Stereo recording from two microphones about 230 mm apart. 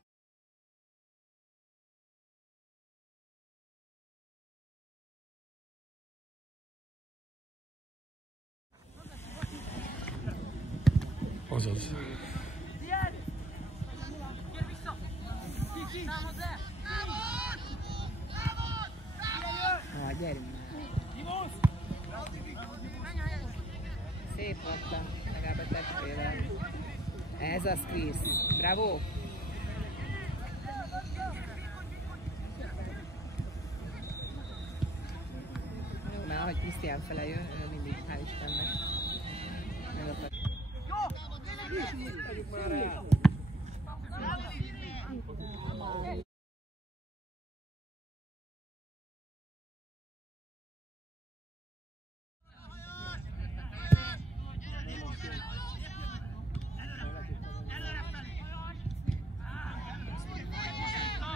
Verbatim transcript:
Azaz. Ah, gyerünk már. Szép voltam, legalább a testvérem. Ez az Krisz. Bravo! Jó, mert ahogy Krisztián fele jön, ő mindig, hál' Istennek. Megakad. Tegyük már rá!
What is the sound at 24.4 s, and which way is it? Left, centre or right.
Vehicle, left.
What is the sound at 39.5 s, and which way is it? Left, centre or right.
Hubbub, left.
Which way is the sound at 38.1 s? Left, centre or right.
Left.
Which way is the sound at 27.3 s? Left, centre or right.
Left.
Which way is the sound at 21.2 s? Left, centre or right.
Left.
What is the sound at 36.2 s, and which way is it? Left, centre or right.
Music, left.